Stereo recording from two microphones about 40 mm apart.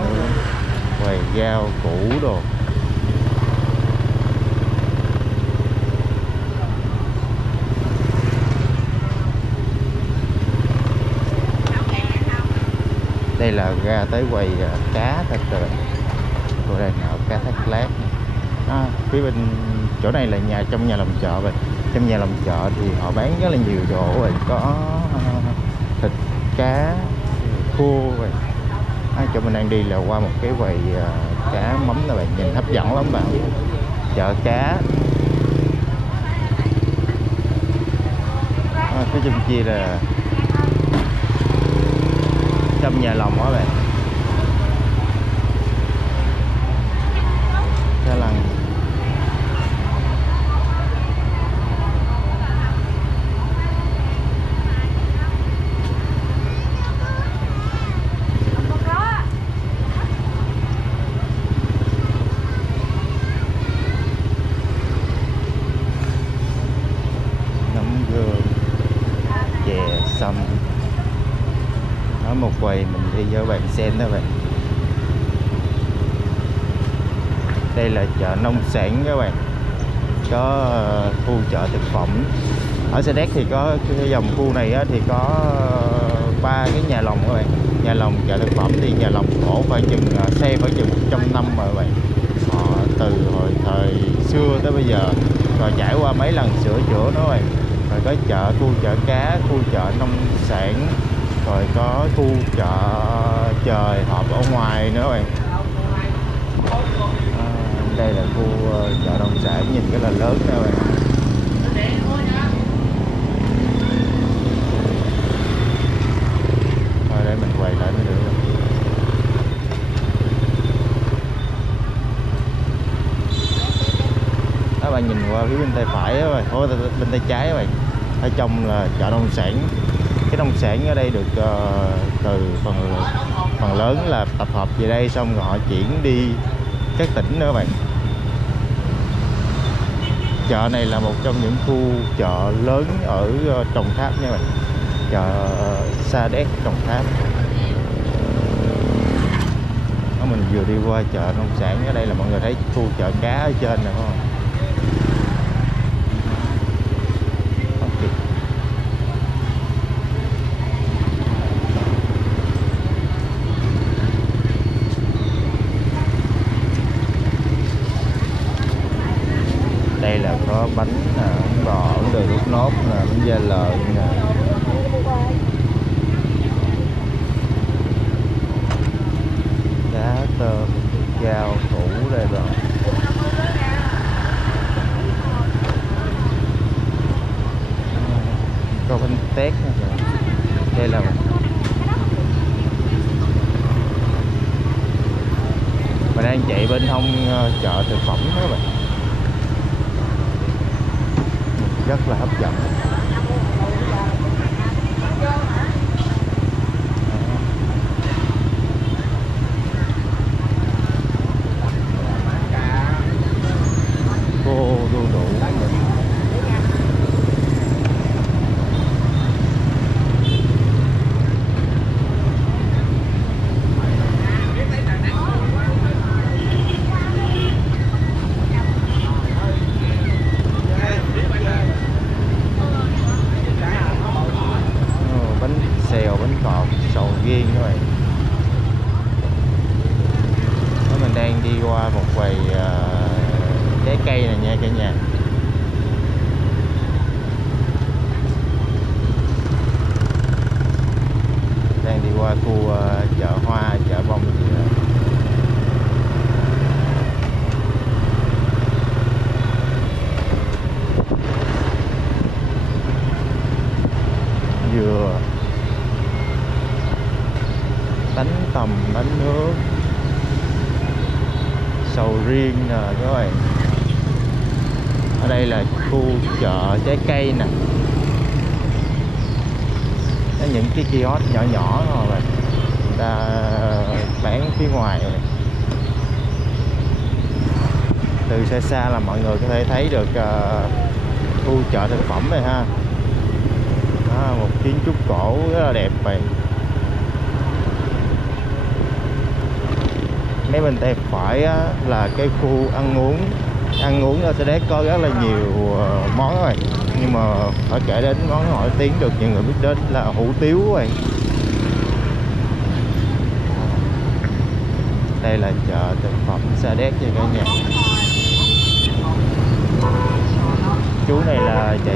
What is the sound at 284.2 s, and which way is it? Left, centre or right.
Speech, left.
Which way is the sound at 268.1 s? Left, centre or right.
Left.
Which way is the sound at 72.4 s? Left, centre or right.
Centre.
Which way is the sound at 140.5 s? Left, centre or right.
Centre.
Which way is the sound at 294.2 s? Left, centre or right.
Left.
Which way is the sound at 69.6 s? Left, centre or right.
Centre.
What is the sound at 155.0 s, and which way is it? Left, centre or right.
Vehicle, centre.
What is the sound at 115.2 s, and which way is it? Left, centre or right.
Vehicle, left.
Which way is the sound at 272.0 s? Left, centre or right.
Left.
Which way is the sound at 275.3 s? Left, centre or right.
Centre.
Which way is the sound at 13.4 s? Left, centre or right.
Left.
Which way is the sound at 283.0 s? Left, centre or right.
Centre.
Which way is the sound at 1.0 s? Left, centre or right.
Centre.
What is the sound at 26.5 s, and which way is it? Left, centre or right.
Speech, left.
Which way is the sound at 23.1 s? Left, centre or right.
Left.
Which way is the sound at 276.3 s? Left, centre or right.
Centre.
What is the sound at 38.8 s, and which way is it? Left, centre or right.
Speech, left.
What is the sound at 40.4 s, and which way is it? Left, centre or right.
Vehicle, centre.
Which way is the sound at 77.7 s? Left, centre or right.
Left.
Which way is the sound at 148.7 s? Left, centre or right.
Left.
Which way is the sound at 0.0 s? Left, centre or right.
Centre.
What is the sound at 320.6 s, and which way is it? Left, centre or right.
Vehicle, left.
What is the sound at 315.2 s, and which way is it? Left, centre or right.
Speech, centre.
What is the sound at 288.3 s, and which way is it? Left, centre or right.
Speech, left.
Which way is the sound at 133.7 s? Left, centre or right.
Centre.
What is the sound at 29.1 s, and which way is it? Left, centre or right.
Speech, left.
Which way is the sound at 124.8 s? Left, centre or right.
Centre.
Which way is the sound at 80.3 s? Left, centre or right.
Left.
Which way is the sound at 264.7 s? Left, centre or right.
Left.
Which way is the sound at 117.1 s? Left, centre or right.
Left.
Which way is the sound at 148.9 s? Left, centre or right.
Centre.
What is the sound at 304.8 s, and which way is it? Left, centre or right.
Speech, left.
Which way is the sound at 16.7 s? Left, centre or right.
Left.